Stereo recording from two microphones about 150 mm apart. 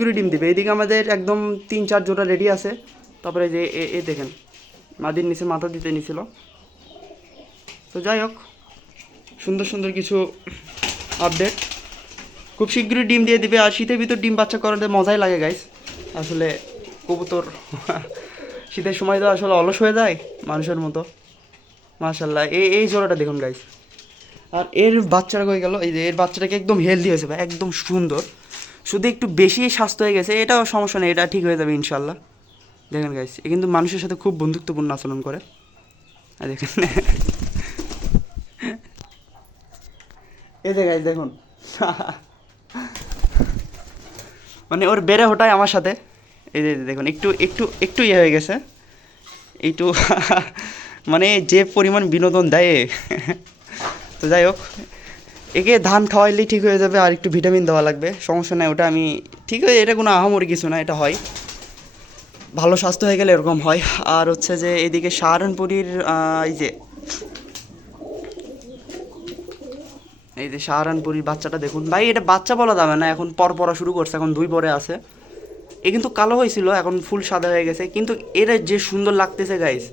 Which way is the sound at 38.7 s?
10° right (ahead or behind).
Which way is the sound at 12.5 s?
5° left (ahead or behind).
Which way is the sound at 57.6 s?
10° right (ahead or behind).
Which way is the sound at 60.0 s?
5° right (ahead or behind).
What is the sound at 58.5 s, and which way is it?
Speech, 25° right (ahead or behind).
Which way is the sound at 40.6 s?
25° left (ahead or behind).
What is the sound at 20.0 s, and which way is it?
Speech, 5° right (ahead or behind).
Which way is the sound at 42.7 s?
25° left (ahead or behind).